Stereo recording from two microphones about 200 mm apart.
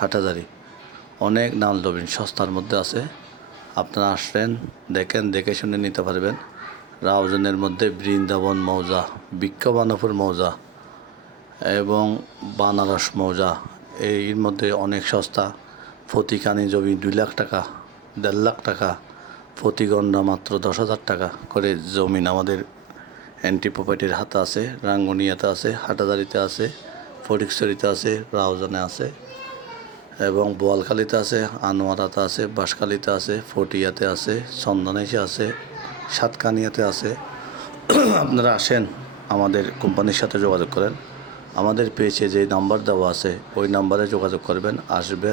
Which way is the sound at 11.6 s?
45° right (ahead or behind).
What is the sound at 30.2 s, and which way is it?
Speech, 45° right (ahead or behind).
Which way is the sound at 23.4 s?
50° right (ahead or behind).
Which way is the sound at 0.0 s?
45° right (ahead or behind).